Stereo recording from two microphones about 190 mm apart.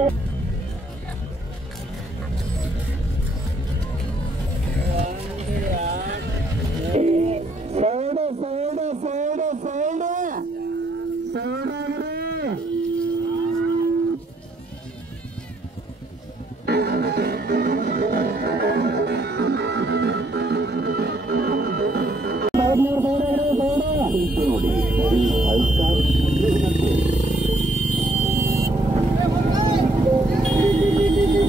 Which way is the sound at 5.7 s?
40° right (ahead or behind).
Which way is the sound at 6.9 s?
35° right (ahead or behind).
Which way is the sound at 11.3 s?
60° right (ahead or behind).